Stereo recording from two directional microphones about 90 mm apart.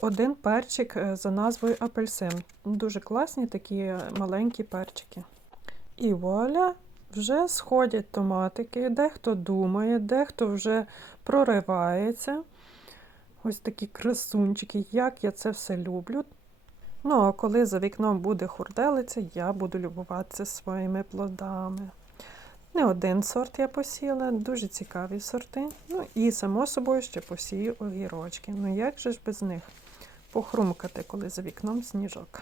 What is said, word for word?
один перчик за назвою апельсин. Дуже класні такі маленькі перчики. І вуаля, вже сходять томатики. Дехто думає, дехто вже проривається. Ось такі красунчики, як я це все люблю. Ну, а коли за вікном буде хурделиця, я буду любуватися своїми плодами. Не один сорт я посіяла, дуже цікаві сорти. Ну і, само собою, ще посію огірочки. Ну як же ж без них похрумкати, коли за вікном сніжок.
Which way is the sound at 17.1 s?
35° right (ahead or behind).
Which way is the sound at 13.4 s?
20° right (ahead or behind).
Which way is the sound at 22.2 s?
40° right (ahead or behind).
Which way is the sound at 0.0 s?
35° right (ahead or behind).